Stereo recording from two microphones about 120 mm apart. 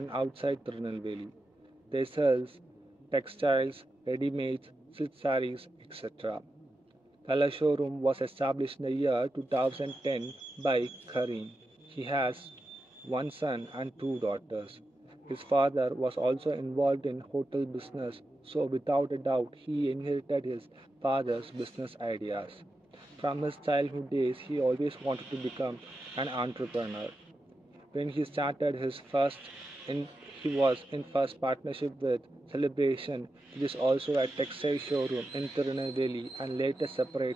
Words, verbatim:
outside Tirunelveli. They sell textiles, ready-mades, silk sarees, et cetera. Color showroom was established in the year two thousand ten by Karim. He has one son and two daughters. His father was also involved in hotel business, so without a doubt he inherited his father's business ideas. From his childhood days, he always wanted to become an entrepreneur. When he started his first in he was in first partnership with Celebration. It is also a textile showroom in Tirunelveli and later separated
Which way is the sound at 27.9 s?
45° right (ahead or behind).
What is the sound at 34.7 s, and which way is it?
Speech, 20° right (ahead or behind).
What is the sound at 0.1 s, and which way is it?
A man's voice, 50° right (ahead or behind).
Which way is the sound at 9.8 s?
40° right (ahead or behind).